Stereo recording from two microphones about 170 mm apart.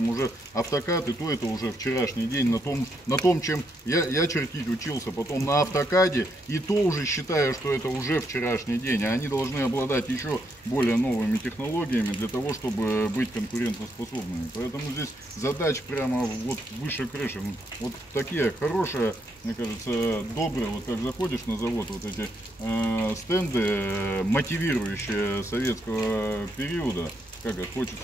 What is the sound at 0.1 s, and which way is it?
Speech, 20° left (ahead or behind).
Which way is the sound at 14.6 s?
10° left (ahead or behind).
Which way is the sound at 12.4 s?
15° left (ahead or behind).